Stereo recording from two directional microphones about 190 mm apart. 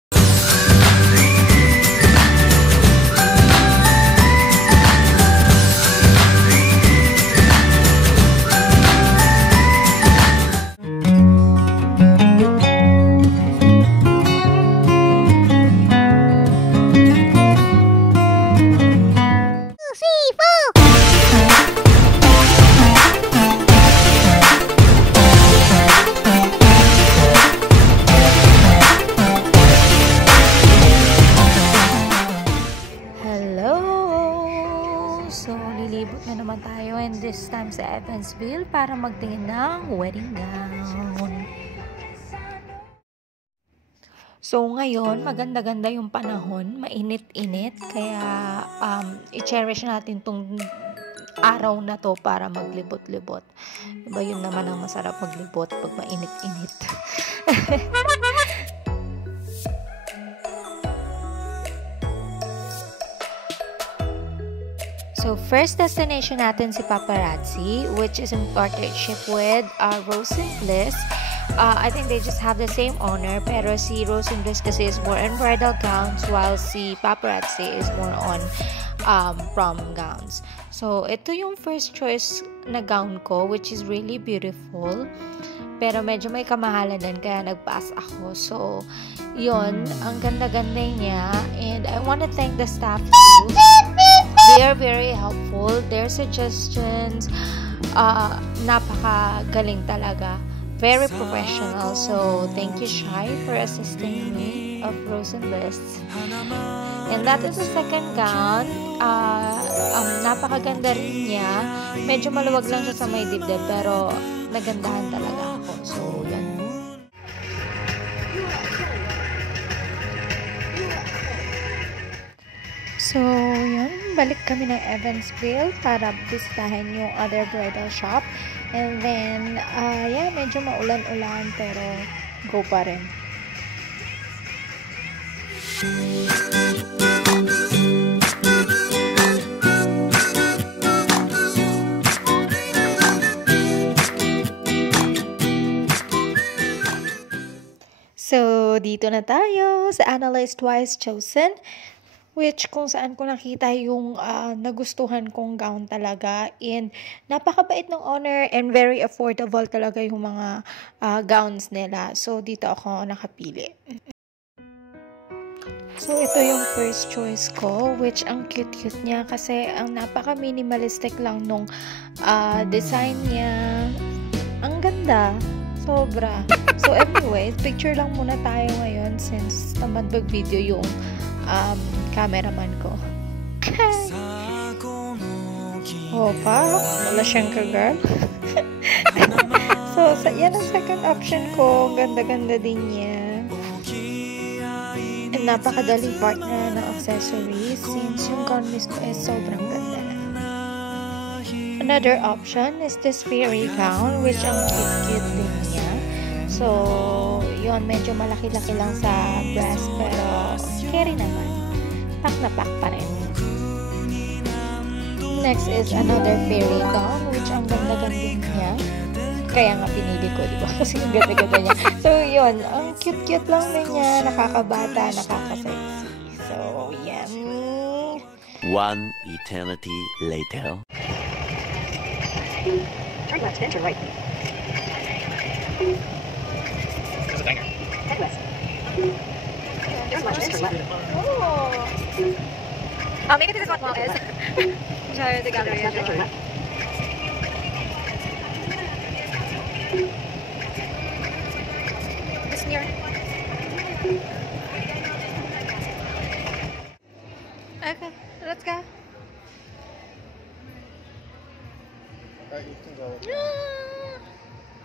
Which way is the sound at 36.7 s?
25° right (ahead or behind).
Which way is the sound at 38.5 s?
30° right (ahead or behind).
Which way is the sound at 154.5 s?
45° right (ahead or behind).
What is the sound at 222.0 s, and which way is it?
Speech, 35° right (ahead or behind).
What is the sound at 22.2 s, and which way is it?
Music, centre (ahead or behind).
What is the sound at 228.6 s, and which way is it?
Music, centre (ahead or behind).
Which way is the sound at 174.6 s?
55° right (ahead or behind).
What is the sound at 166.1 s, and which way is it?
Music, centre (ahead or behind).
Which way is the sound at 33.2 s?
40° right (ahead or behind).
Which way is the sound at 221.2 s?
Centre (ahead or behind).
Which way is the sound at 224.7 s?
Centre (ahead or behind).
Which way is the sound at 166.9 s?
45° right (ahead or behind).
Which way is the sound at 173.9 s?
Centre (ahead or behind).